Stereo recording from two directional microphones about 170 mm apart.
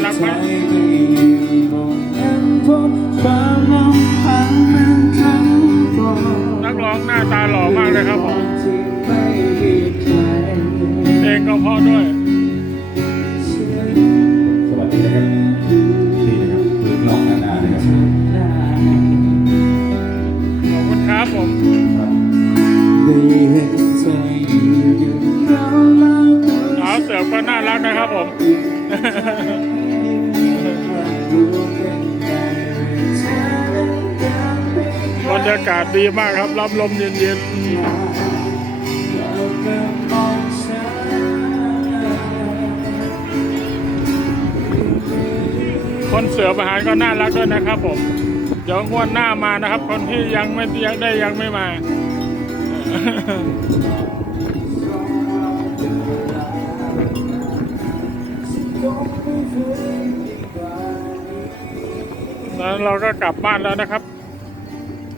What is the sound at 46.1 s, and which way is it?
Speech, centre (ahead or behind).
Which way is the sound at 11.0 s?
10° left (ahead or behind).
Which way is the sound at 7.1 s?
5° left (ahead or behind).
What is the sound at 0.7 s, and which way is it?
Music, 25° left (ahead or behind).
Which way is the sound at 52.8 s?
10° left (ahead or behind).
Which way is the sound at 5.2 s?
25° left (ahead or behind).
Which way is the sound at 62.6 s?
5° left (ahead or behind).